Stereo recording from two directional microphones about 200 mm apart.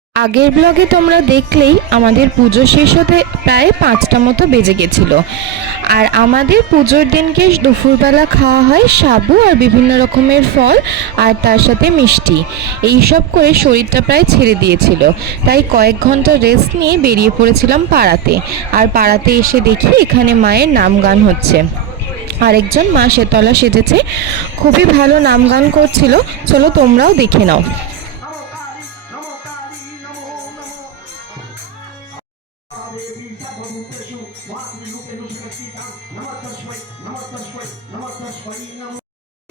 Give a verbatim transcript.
আগের ব্লগে তোমরা দেখলেই আমাদের পুজো শেষ হতে প্রায় পাঁচটা মতো বেজে গেছিলো। আর আমাদের পুজোর দিনকে দুপুরবেলা খাওয়া হয় সাবু আর বিভিন্ন রকমের ফল আর তার সাথে মিষ্টি। এই সব করে শরীরটা প্রায় ছেড়ে দিয়েছিল, তাই কয়েক ঘন্টা রেস্ট নিয়ে বেরিয়ে পড়েছিলাম পাড়াতে। আর পাড়াতে এসে দেখি এখানে মায়ের নাম গান হচ্ছে, আরেকজন মা শেতলা সেজেছে, খুবই ভালো নাম গান করছিল। চলো তোমরাও দেখে নাও।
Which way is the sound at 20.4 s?
50° right (ahead or behind).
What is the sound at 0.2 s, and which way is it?
Speech, 55° right (ahead or behind).